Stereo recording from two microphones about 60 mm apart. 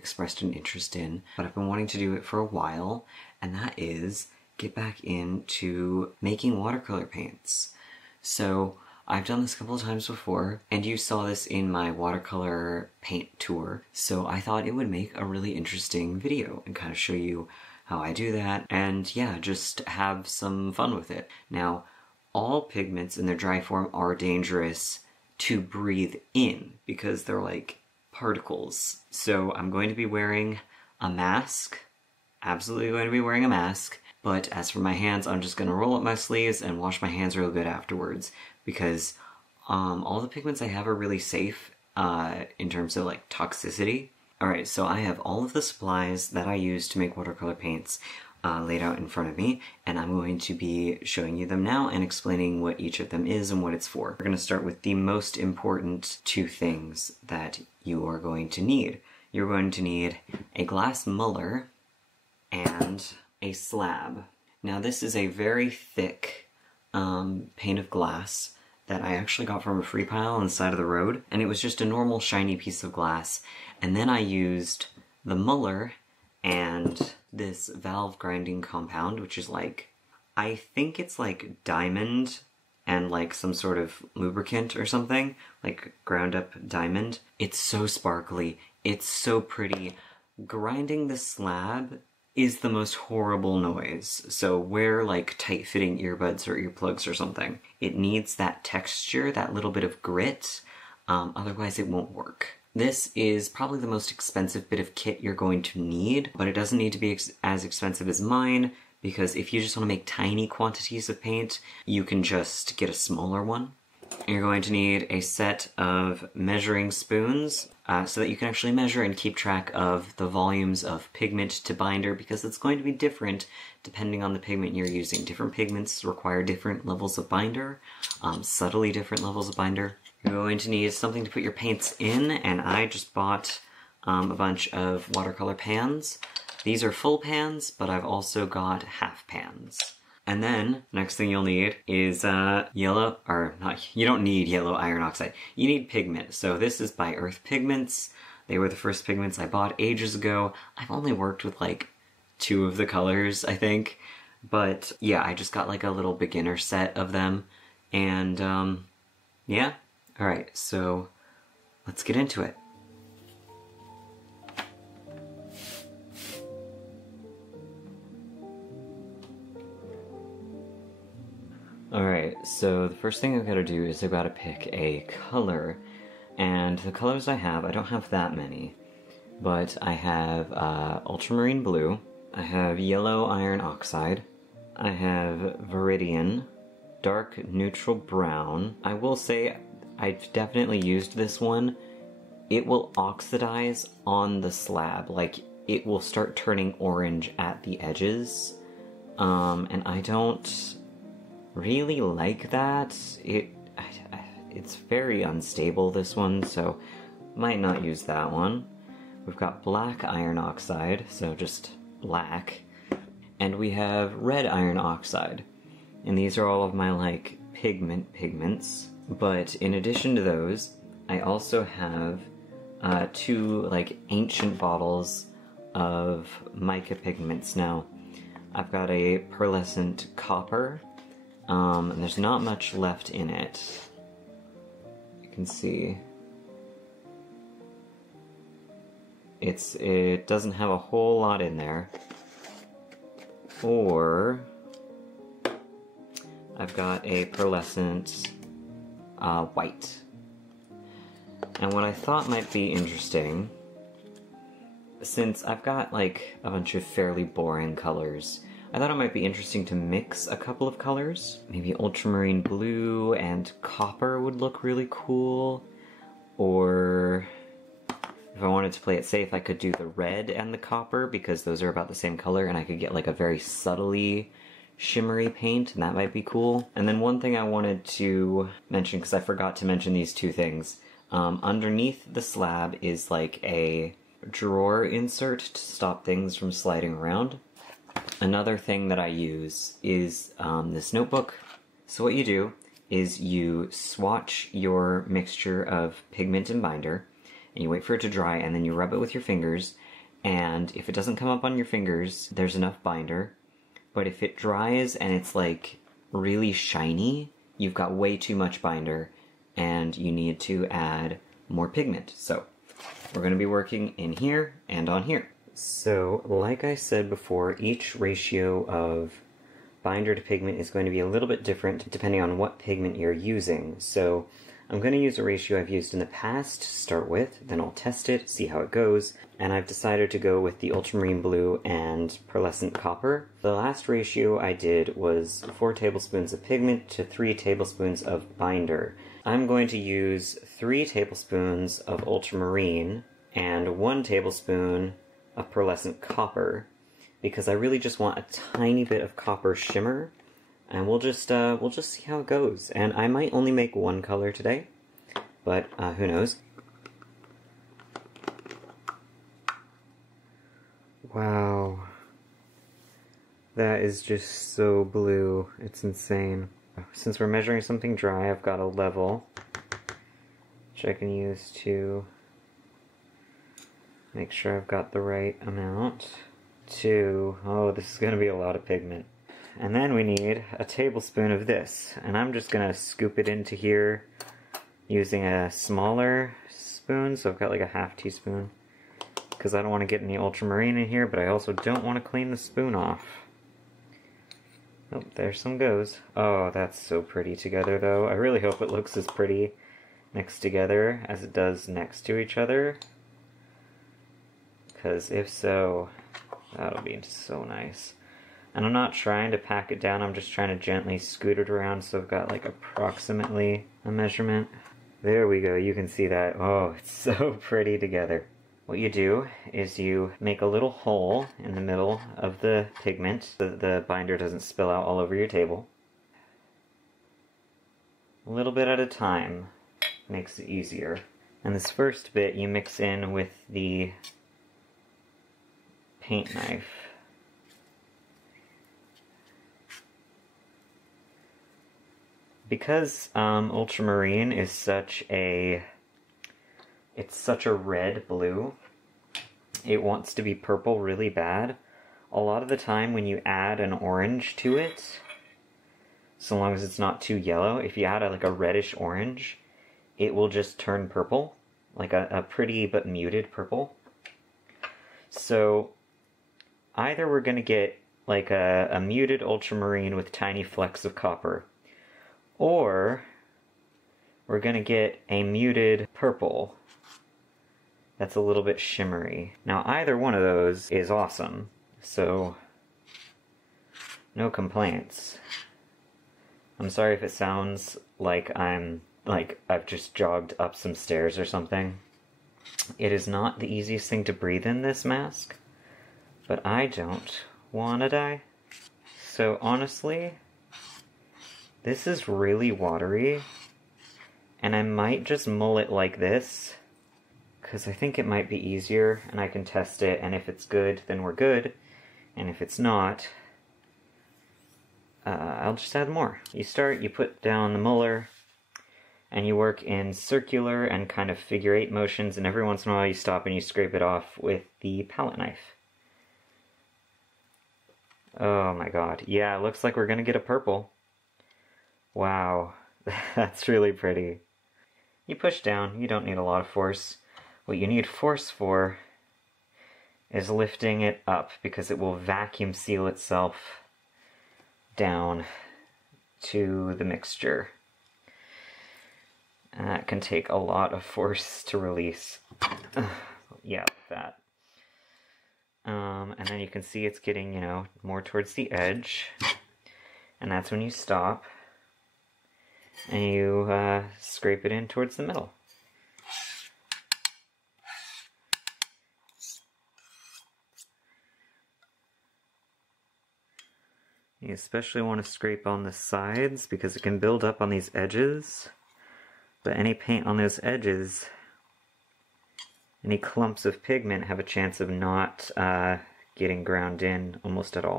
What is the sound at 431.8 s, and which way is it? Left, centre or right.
Speech, right.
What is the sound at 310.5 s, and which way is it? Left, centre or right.
Speech, left.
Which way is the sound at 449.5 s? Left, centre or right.
Right.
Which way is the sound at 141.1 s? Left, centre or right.
Centre.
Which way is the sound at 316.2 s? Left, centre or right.
Right.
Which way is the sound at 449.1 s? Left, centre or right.
Centre.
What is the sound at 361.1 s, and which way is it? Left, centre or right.
Speech, right.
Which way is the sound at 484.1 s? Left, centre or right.
Right.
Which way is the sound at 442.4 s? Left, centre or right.
Right.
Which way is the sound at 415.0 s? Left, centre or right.
Right.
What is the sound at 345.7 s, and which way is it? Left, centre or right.
Speech, right.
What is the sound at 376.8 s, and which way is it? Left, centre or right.
Speech, right.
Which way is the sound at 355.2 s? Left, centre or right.
Right.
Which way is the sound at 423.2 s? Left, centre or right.
Right.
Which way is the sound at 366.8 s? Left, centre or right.
Right.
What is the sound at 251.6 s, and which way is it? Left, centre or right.
Speech, left.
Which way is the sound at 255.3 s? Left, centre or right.
Left.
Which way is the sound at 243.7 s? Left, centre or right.
Left.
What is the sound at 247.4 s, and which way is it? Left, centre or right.
Speech, left.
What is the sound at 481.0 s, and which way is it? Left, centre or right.
Speech, right.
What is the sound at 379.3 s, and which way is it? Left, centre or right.
Speech, right.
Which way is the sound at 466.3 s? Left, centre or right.
Right.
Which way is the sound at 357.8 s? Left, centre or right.
Centre.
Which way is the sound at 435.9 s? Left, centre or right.
Right.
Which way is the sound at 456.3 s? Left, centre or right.
Right.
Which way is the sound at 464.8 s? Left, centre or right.
Right.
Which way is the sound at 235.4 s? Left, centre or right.
Left.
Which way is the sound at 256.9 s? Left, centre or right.
Left.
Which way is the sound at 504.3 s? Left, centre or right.
Right.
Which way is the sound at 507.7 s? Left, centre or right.
Right.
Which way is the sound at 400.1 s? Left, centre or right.
Right.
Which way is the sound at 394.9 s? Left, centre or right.
Right.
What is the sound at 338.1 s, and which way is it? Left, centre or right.
Speech, right.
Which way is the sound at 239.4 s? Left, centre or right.
Left.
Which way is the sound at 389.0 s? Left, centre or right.
Centre.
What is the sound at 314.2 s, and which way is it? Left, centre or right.
Speech, left.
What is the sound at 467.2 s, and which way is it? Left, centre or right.
Speech, right.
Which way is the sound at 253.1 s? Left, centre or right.
Left.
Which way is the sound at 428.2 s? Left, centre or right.
Right.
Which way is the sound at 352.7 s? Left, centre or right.
Right.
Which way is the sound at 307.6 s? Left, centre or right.
Left.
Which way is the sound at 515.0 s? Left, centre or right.
Right.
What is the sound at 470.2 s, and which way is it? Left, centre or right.
Speech, right.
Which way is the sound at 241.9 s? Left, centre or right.
Centre.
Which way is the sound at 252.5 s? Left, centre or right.
Left.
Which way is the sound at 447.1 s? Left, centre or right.
Right.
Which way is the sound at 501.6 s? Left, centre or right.
Right.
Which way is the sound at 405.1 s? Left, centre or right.
Right.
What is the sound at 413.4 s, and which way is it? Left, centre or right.
Speech, right.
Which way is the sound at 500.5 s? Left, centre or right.
Centre.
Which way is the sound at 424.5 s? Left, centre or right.
Right.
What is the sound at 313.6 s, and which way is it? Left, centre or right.
Speech, left.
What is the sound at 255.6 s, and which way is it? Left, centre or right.
Speech, left.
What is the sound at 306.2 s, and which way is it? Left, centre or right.
Speech, left.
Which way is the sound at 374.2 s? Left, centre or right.
Right.